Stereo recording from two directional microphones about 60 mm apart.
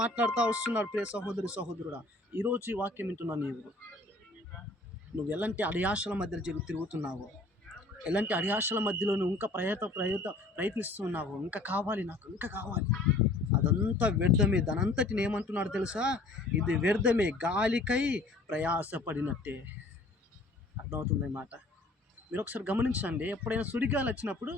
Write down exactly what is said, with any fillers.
మాట్లాడుతూ వస్తున్నాడు. ప్రియ సహోదరి సహోదరుడా, ఈరోజు ఈ వాక్యం వింటున్నా నీవు నువ్వు ఎలాంటి అడియాశల మధ్య జరుగు తిరుగుతున్నావు, ఎలాంటి అడియాశల మధ్యలో నువ్వు ఇంకా ప్రయత్న ప్రయత్న ప్రయత్నిస్తున్నావు, ఇంకా కావాలి నాకు ఇంకా కావాలి, అదంతా వ్యర్థమే. దానంతటిని ఏమంటున్నాడు తెలుసా? ఇది వ్యర్థమే, గాలికై ప్రయాసపడినట్టే. అర్థమవుతుంది మాట. మీరు ఒకసారి గమనించండి, ఎప్పుడైనా సుడిగాలి వచ్చినప్పుడు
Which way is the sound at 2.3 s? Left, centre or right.
Right.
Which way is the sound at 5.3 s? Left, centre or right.
Right.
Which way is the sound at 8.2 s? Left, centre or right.
Right.